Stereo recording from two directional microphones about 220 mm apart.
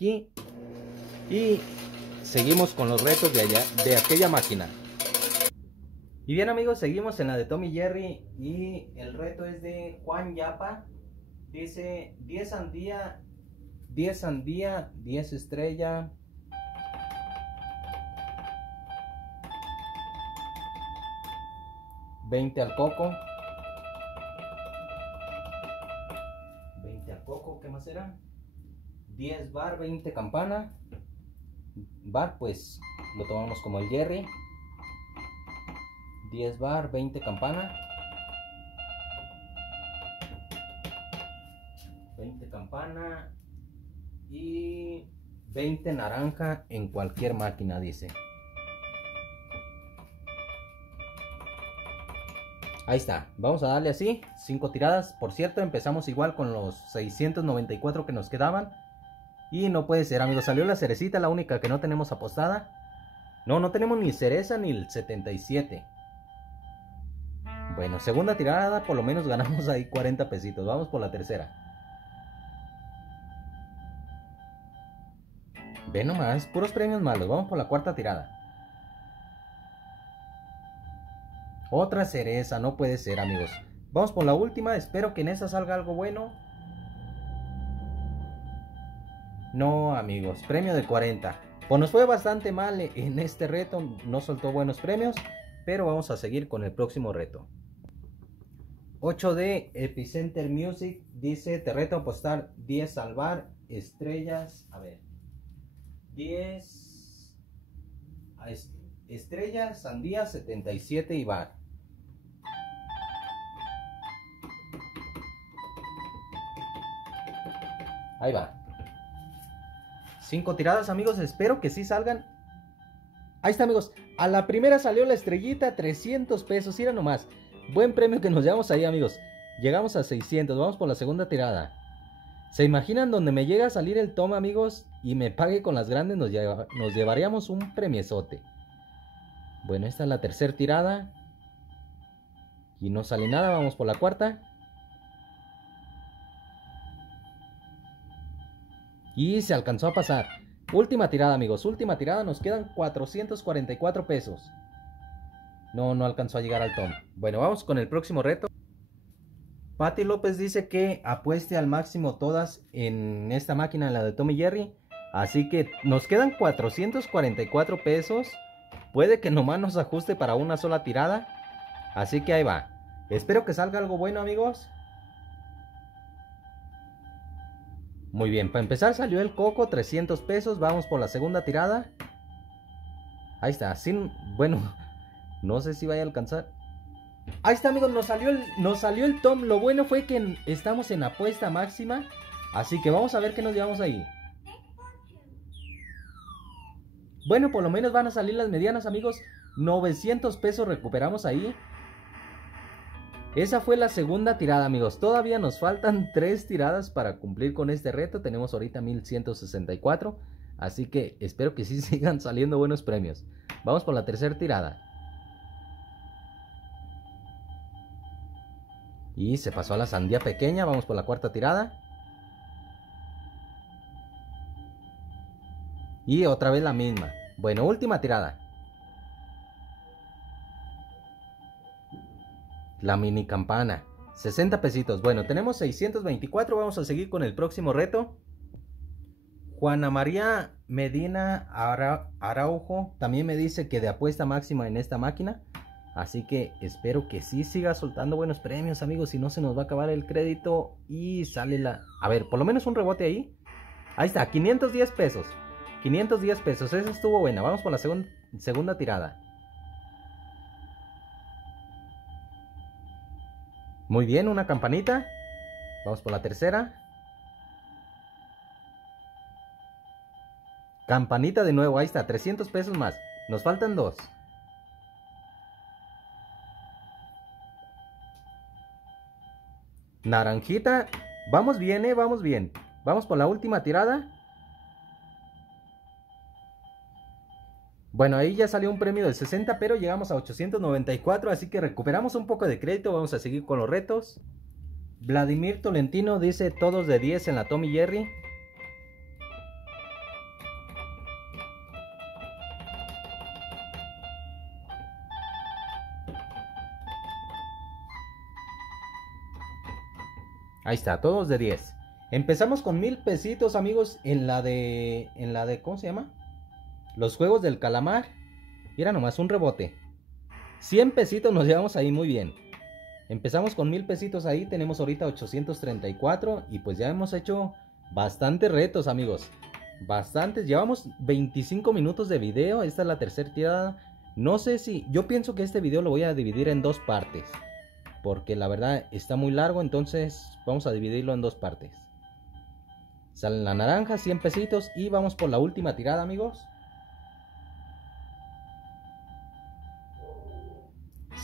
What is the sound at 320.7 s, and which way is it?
Speech, 25° right (ahead or behind).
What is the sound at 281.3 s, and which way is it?
Speech, 10° right (ahead or behind).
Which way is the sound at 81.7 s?
10° right (ahead or behind).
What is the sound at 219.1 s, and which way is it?
Speech, 15° right (ahead or behind).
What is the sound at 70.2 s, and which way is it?
Speech, 15° right (ahead or behind).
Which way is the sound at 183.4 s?
15° right (ahead or behind).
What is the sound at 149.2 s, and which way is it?
Speech, 25° right (ahead or behind).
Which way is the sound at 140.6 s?
25° right (ahead or behind).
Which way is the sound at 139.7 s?
25° right (ahead or behind).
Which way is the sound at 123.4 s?
20° right (ahead or behind).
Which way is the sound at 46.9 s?
10° right (ahead or behind).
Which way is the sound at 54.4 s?
10° right (ahead or behind).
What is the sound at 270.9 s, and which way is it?
Speech, 10° right (ahead or behind).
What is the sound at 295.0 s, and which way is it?
Speech, 10° right (ahead or behind).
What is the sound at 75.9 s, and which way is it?
Speech, 15° right (ahead or behind).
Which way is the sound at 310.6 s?
Centre (ahead or behind).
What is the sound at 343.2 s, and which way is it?
Speech, 25° right (ahead or behind).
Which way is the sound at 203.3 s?
20° right (ahead or behind).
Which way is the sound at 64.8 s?
Centre (ahead or behind).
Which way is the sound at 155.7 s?
20° right (ahead or behind).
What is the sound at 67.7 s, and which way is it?
Speech, 10° right (ahead or behind).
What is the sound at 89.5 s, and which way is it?
Speech, 10° right (ahead or behind).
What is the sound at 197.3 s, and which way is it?
Speech, 15° right (ahead or behind).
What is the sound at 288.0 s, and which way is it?
Speech, 15° right (ahead or behind).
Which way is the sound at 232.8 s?
15° right (ahead or behind).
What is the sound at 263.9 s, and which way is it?
Speech, 15° right (ahead or behind).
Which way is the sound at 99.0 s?
5° left (ahead or behind).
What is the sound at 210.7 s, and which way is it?
Speech, 15° right (ahead or behind).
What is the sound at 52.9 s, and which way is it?
Speech, 45° left (ahead or behind).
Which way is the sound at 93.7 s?
15° right (ahead or behind).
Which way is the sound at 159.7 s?
Centre (ahead or behind).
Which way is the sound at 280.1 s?
15° right (ahead or behind).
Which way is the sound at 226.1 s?
15° right (ahead or behind).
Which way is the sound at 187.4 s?
15° right (ahead or behind).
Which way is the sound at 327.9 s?
30° right (ahead or behind).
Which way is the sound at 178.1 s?
20° right (ahead or behind).